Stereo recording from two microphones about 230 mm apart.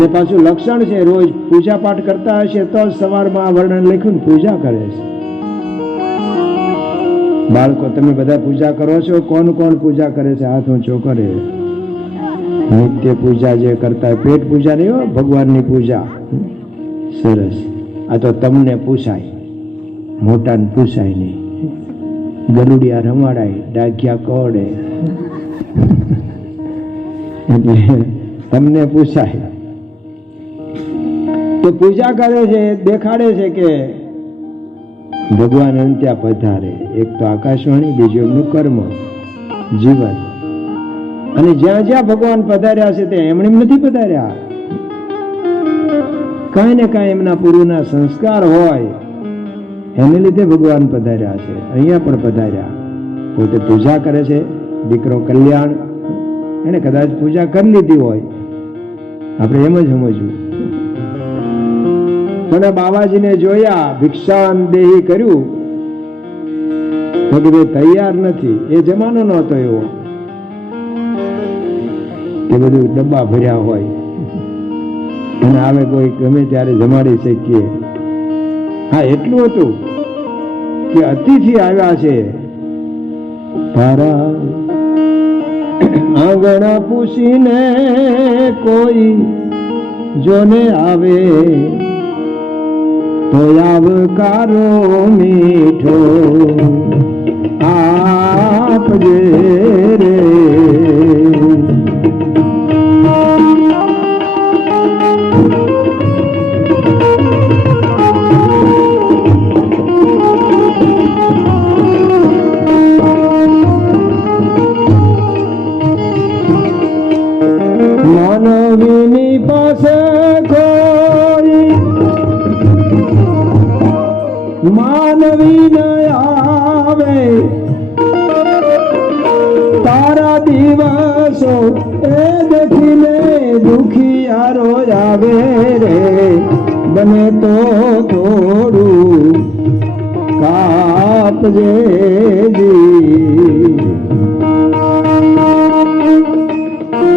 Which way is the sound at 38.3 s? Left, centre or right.
Right.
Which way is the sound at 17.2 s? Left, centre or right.
Centre.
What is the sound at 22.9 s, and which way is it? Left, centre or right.
A man's voice, right.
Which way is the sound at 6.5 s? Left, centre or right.
Right.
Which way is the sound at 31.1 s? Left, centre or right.
Centre.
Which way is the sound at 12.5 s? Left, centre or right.
Centre.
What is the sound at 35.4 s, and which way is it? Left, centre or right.
A man's voice, centre.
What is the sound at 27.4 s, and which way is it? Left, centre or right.
A man's voice, centre.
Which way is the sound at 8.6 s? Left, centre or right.
Right.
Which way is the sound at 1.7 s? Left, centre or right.
Right.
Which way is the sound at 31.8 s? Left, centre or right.
Centre.